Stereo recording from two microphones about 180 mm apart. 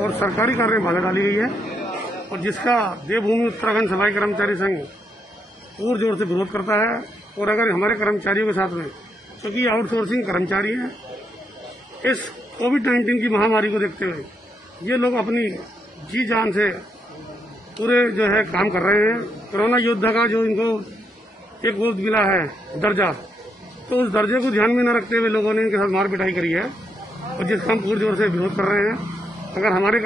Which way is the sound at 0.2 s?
15° left (ahead or behind).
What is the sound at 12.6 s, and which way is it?
Speech, 5° left (ahead or behind).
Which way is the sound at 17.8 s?
10° left (ahead or behind).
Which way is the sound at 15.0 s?
10° left (ahead or behind).